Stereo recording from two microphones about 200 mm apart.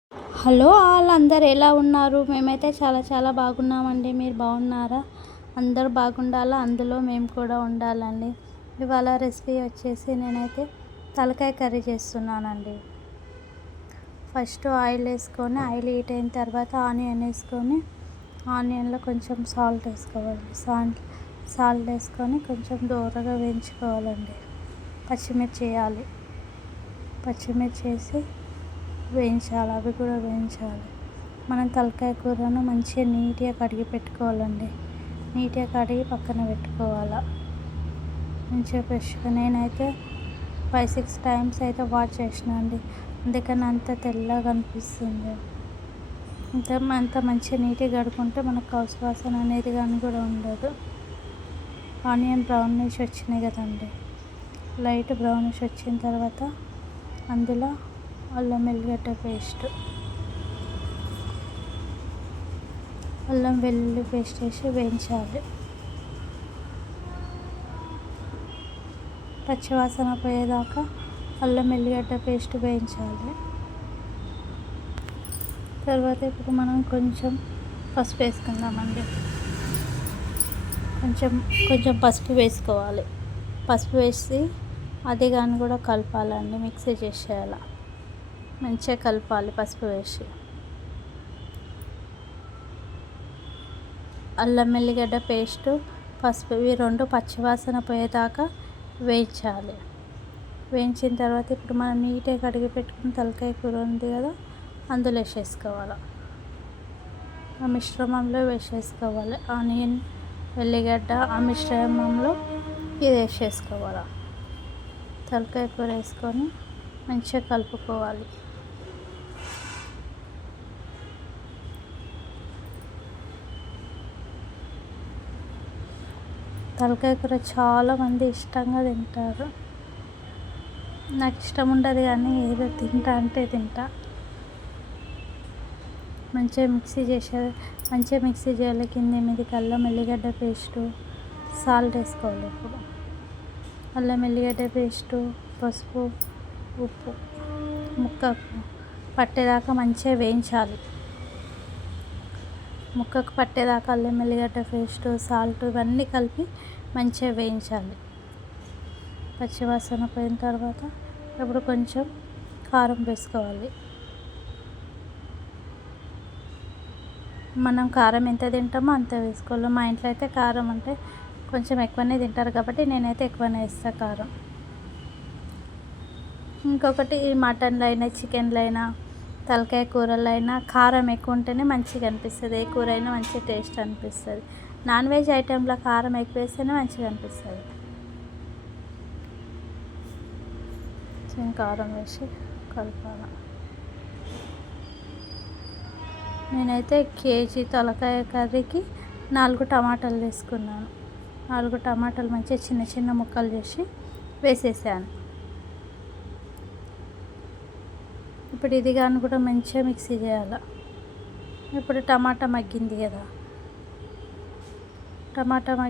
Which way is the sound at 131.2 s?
15° left (ahead or behind).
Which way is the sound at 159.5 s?
15° left (ahead or behind).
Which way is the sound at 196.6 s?
15° left (ahead or behind).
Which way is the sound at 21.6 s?
10° left (ahead or behind).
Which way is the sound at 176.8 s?
10° left (ahead or behind).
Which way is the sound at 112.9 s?
15° left (ahead or behind).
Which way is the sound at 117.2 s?
15° left (ahead or behind).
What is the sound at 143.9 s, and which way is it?
A woman's voice, 15° left (ahead or behind).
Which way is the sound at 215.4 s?
15° left (ahead or behind).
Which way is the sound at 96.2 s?
15° left (ahead or behind).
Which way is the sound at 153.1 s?
15° left (ahead or behind).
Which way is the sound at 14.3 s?
15° left (ahead or behind).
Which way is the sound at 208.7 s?
15° left (ahead or behind).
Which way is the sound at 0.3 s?
35° left (ahead or behind).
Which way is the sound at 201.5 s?
10° left (ahead or behind).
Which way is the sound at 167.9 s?
15° left (ahead or behind).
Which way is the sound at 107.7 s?
15° left (ahead or behind).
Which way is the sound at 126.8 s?
15° left (ahead or behind).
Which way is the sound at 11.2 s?
20° left (ahead or behind).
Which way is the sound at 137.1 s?
15° left (ahead or behind).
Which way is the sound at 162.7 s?
15° left (ahead or behind).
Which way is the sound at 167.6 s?
10° left (ahead or behind).